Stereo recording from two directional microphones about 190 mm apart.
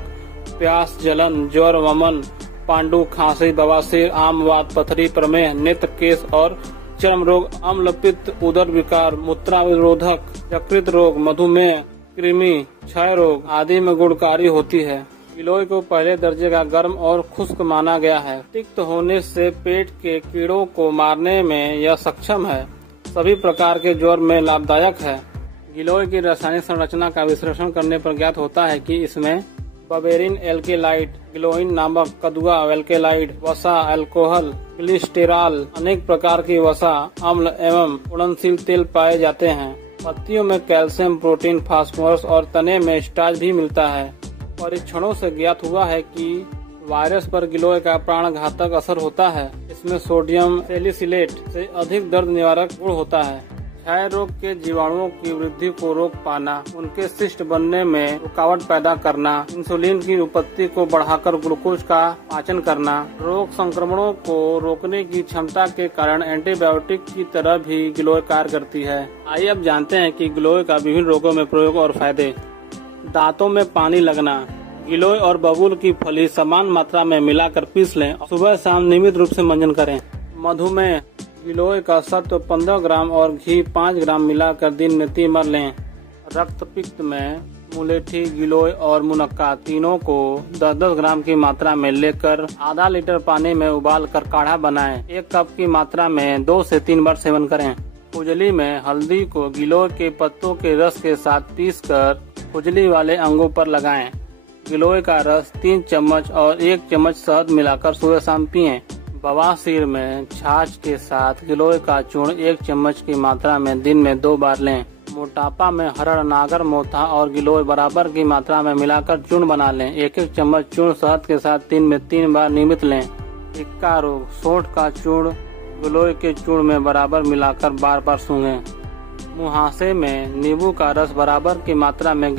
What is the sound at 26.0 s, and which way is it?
Speech, 45° right (ahead or behind).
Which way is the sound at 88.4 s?
40° right (ahead or behind).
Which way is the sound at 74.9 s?
40° right (ahead or behind).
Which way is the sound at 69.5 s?
40° right (ahead or behind).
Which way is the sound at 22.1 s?
30° right (ahead or behind).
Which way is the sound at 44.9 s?
30° right (ahead or behind).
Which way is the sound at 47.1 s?
35° right (ahead or behind).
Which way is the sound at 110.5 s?
45° right (ahead or behind).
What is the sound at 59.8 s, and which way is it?
Speech, centre (ahead or behind).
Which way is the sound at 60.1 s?
15° right (ahead or behind).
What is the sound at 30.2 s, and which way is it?
Speech, 30° right (ahead or behind).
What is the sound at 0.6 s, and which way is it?
A man's voice, 35° right (ahead or behind).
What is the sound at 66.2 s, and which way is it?
Speech, 25° right (ahead or behind).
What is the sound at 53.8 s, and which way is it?
Speech, 25° right (ahead or behind).